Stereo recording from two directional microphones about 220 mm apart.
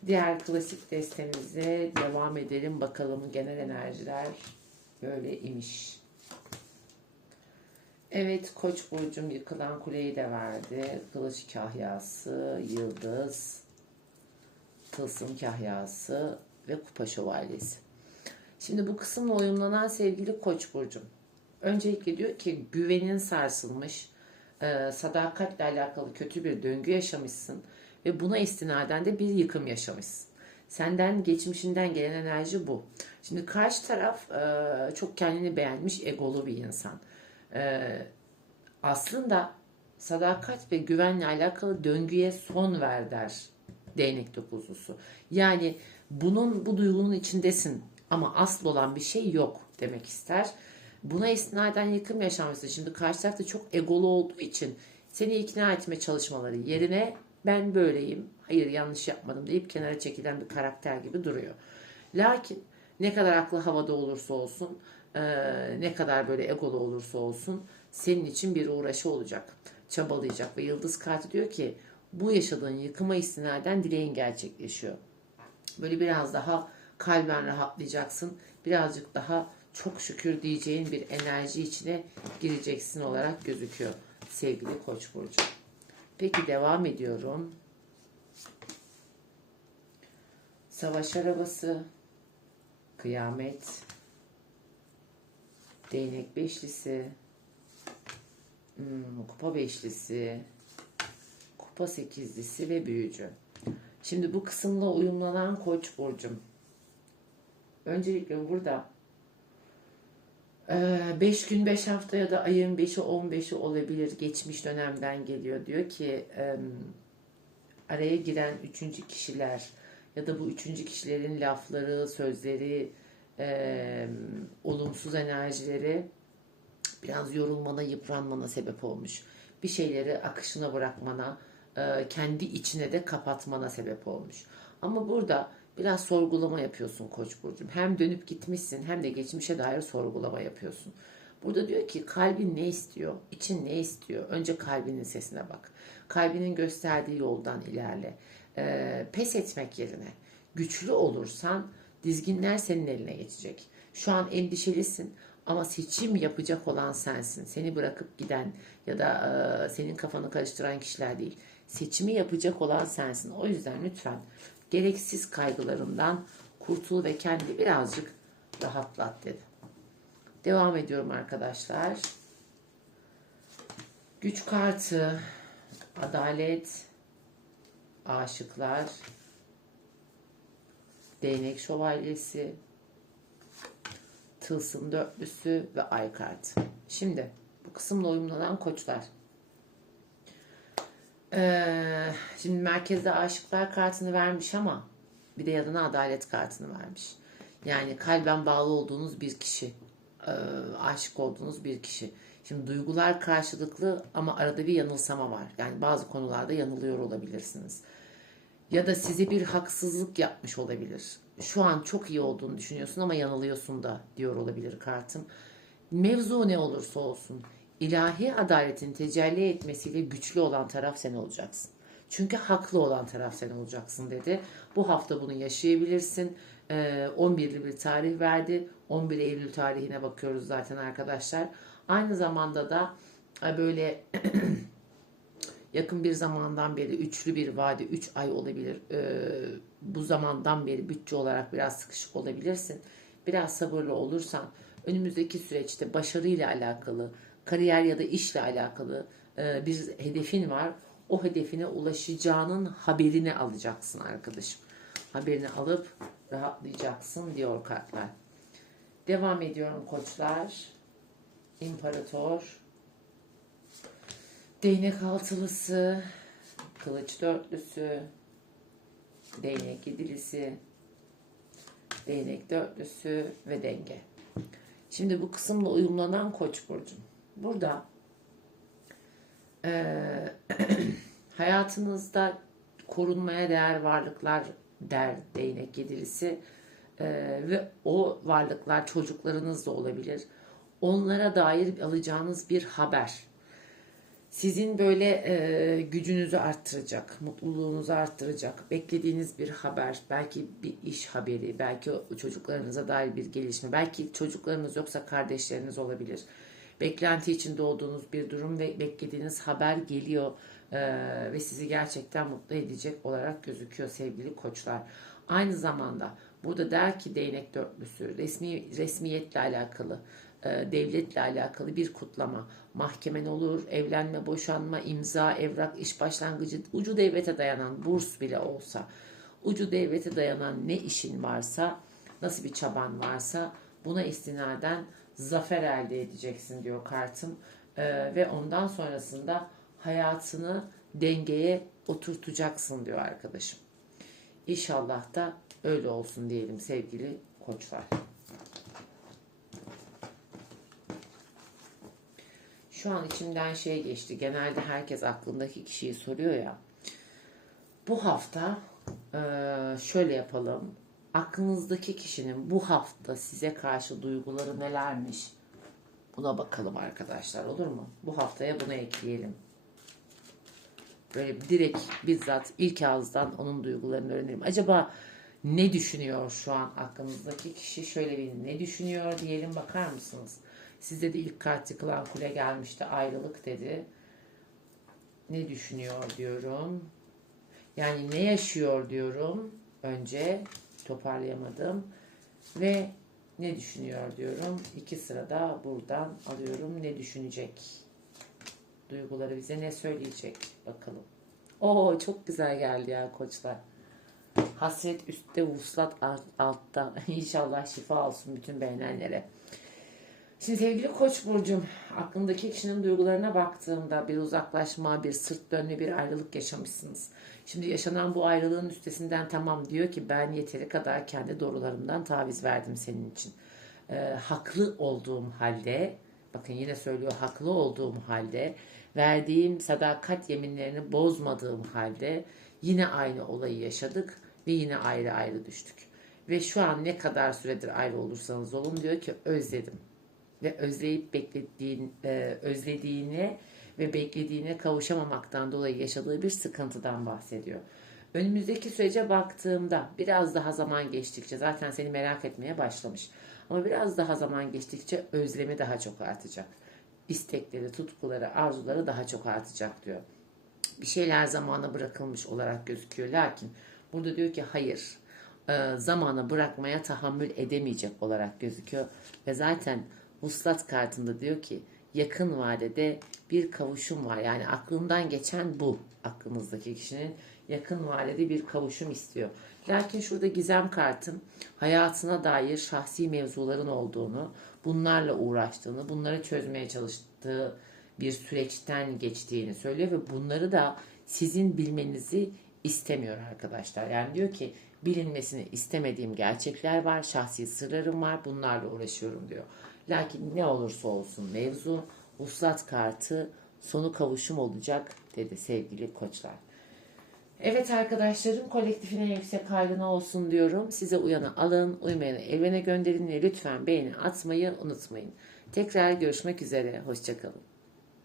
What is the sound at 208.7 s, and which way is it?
Speech, 45° right (ahead or behind).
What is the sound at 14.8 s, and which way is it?
Speech, 45° right (ahead or behind).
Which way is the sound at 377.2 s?
40° right (ahead or behind).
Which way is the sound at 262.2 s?
40° right (ahead or behind).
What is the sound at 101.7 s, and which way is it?
Speech, 45° right (ahead or behind).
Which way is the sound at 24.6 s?
45° right (ahead or behind).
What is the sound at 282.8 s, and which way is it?
Speech, 45° right (ahead or behind).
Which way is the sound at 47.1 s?
45° right (ahead or behind).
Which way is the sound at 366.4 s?
35° right (ahead or behind).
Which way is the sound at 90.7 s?
45° right (ahead or behind).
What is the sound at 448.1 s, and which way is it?
Speech, 45° right (ahead or behind).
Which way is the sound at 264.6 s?
45° right (ahead or behind).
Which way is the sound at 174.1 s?
45° right (ahead or behind).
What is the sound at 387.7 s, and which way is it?
Speech, 45° right (ahead or behind).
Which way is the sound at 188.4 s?
40° right (ahead or behind).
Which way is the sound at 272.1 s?
45° right (ahead or behind).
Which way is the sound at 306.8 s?
45° right (ahead or behind).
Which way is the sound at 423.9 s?
45° right (ahead or behind).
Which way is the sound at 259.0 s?
45° right (ahead or behind).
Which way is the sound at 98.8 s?
40° right (ahead or behind).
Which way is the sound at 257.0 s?
45° right (ahead or behind).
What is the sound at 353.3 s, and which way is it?
Speech, 45° right (ahead or behind).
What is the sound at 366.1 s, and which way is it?
Speech, 20° right (ahead or behind).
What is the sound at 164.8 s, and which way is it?
Speech, 45° right (ahead or behind).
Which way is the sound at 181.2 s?
40° right (ahead or behind).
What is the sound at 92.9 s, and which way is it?
Speech, 45° right (ahead or behind).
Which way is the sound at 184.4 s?
40° right (ahead or behind).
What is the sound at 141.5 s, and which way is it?
Speech, 45° right (ahead or behind).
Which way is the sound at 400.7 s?
45° right (ahead or behind).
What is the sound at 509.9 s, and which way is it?
Speech, 35° right (ahead or behind).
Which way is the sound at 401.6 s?
40° right (ahead or behind).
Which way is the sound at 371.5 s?
45° right (ahead or behind).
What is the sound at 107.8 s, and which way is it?
Speech, 40° right (ahead or behind).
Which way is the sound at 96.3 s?
45° right (ahead or behind).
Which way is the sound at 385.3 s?
40° right (ahead or behind).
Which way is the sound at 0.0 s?
45° right (ahead or behind).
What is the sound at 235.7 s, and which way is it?
Speech, 45° right (ahead or behind).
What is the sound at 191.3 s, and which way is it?
Speech, 45° right (ahead or behind).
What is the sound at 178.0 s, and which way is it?
Speech, 45° right (ahead or behind).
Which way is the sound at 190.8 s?
40° right (ahead or behind).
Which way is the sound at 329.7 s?
45° right (ahead or behind).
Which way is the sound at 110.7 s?
45° right (ahead or behind).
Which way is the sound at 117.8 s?
40° right (ahead or behind).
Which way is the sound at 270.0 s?
45° right (ahead or behind).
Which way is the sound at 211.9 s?
45° right (ahead or behind).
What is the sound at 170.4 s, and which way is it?
Speech, 45° right (ahead or behind).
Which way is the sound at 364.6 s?
15° right (ahead or behind).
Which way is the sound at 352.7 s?
45° right (ahead or behind).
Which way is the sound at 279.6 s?
45° right (ahead or behind).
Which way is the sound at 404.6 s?
35° right (ahead or behind).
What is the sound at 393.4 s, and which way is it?
Speech, 40° right (ahead or behind).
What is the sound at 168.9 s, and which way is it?
Speech, 45° right (ahead or behind).